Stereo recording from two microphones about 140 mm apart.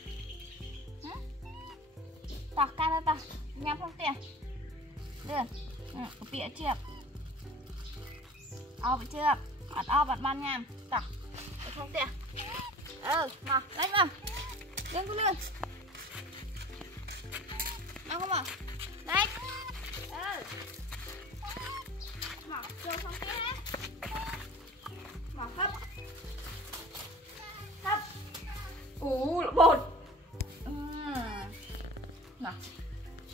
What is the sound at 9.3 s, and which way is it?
Speech, 40° right (ahead or behind).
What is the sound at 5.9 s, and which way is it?
Speech, 40° right (ahead or behind).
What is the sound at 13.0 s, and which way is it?
Speech, 20° right (ahead or behind).